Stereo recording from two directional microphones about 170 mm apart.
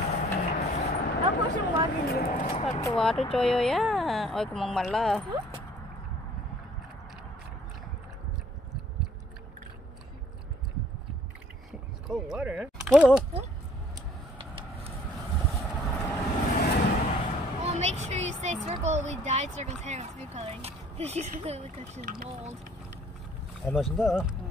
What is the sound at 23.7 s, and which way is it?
Speech, centre (ahead or behind).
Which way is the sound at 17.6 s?
40° right (ahead or behind).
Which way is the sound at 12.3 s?
10° right (ahead or behind).